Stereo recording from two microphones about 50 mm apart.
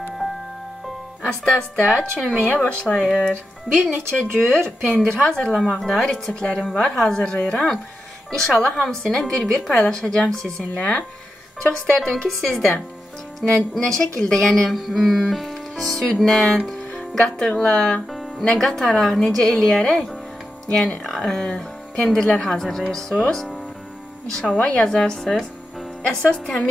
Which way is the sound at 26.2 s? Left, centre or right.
Left.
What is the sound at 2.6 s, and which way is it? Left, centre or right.
Speech, left.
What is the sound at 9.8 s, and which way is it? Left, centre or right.
Speech, centre.